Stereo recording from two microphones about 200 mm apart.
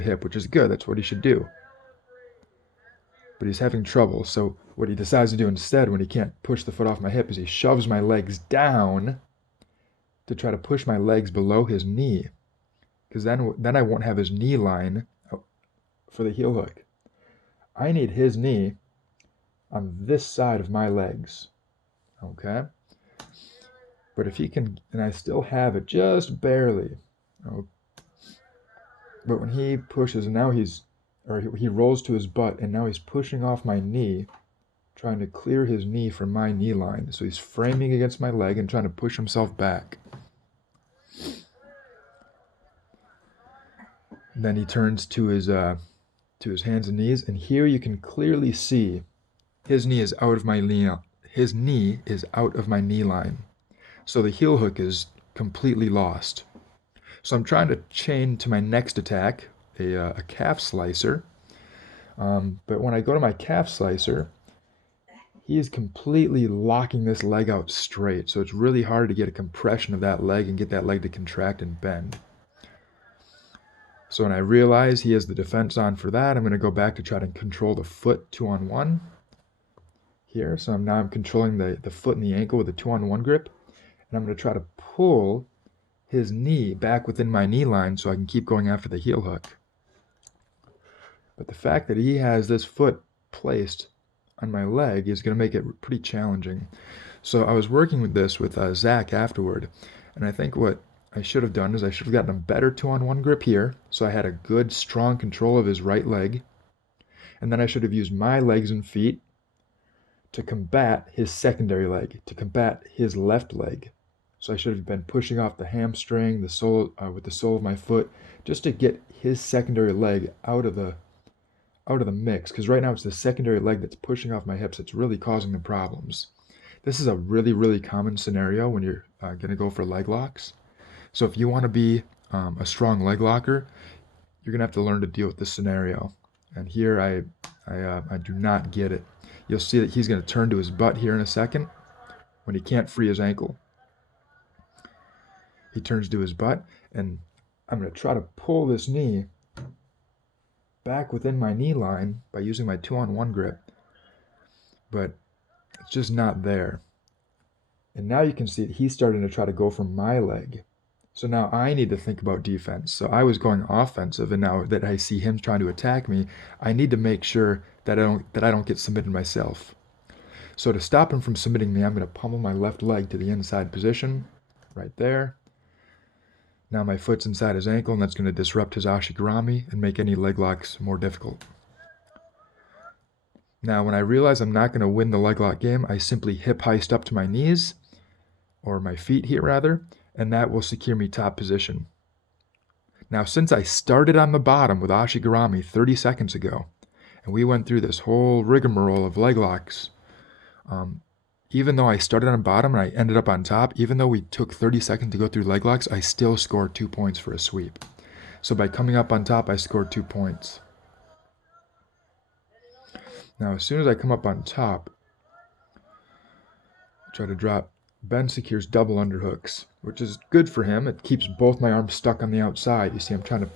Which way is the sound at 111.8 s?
40° left (ahead or behind).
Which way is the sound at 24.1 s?
45° left (ahead or behind).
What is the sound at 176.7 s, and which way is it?
Speech, 50° left (ahead or behind).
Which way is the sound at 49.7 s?
55° left (ahead or behind).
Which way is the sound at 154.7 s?
55° left (ahead or behind).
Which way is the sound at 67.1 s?
50° left (ahead or behind).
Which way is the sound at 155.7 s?
55° left (ahead or behind).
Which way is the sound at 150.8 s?
35° left (ahead or behind).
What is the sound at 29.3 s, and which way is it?
Speech, 45° left (ahead or behind).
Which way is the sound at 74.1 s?
55° left (ahead or behind).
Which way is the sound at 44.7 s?
50° left (ahead or behind).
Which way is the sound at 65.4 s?
30° left (ahead or behind).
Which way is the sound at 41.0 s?
45° left (ahead or behind).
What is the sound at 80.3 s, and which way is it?
Speech, 45° left (ahead or behind).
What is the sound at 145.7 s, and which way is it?
Speech, 55° left (ahead or behind).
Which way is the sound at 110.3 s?
40° left (ahead or behind).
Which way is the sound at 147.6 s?
45° left (ahead or behind).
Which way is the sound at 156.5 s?
55° left (ahead or behind).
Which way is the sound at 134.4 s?
55° left (ahead or behind).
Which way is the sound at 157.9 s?
40° left (ahead or behind).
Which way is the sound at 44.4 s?
55° left (ahead or behind).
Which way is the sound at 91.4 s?
45° left (ahead or behind).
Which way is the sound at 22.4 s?
45° left (ahead or behind).